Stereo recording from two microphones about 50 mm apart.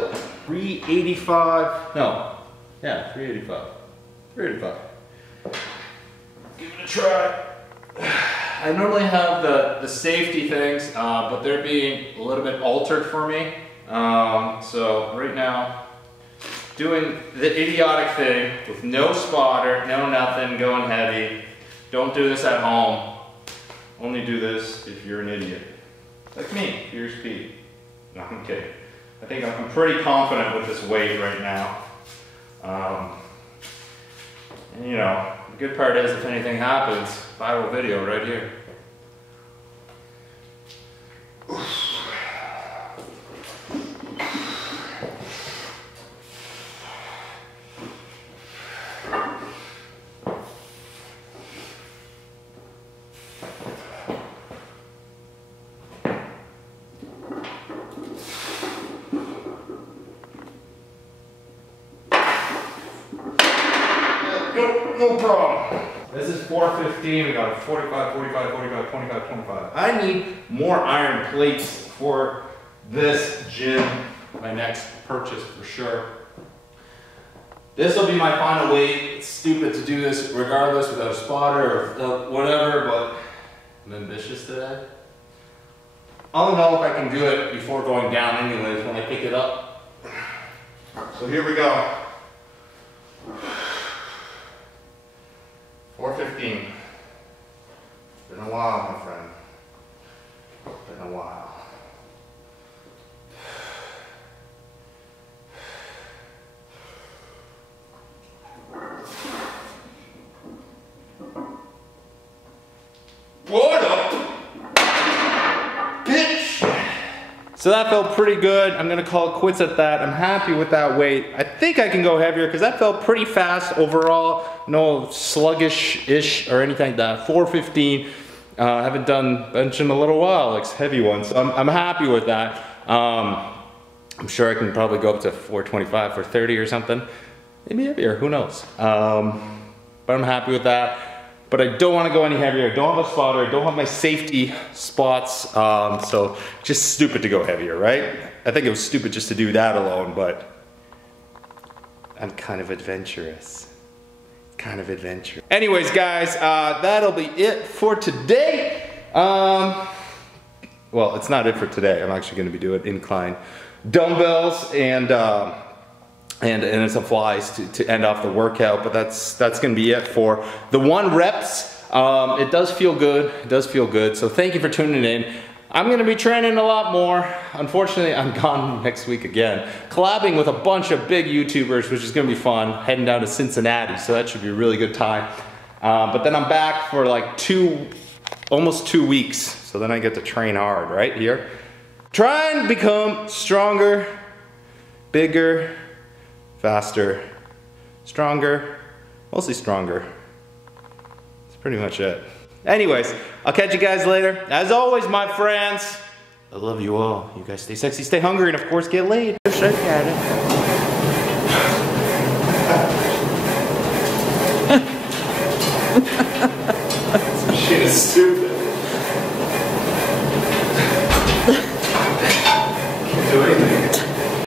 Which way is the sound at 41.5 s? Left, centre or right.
Centre.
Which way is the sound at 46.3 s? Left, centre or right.
Centre.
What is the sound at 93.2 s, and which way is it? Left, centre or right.
Snort, centre.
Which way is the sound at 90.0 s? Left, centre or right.
Centre.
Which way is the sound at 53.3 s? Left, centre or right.
Centre.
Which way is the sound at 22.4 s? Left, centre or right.
Centre.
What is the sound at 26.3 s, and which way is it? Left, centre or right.
A man's voice, centre.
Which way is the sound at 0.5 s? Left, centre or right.
Centre.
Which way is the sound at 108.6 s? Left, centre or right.
Centre.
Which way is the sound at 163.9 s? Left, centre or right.
Centre.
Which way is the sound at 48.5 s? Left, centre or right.
Centre.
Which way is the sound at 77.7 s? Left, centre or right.
Centre.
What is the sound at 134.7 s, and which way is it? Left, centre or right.
A man's voice, centre.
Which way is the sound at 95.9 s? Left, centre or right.
Centre.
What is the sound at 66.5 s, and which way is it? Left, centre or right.
Speech, centre.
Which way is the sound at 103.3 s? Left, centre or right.
Centre.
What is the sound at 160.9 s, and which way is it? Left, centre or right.
A man's voice, centre.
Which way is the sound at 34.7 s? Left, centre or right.
Centre.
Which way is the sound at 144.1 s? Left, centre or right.
Centre.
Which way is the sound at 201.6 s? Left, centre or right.
Centre.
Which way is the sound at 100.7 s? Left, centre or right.
Centre.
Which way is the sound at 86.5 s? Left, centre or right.
Centre.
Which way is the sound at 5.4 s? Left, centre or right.
Centre.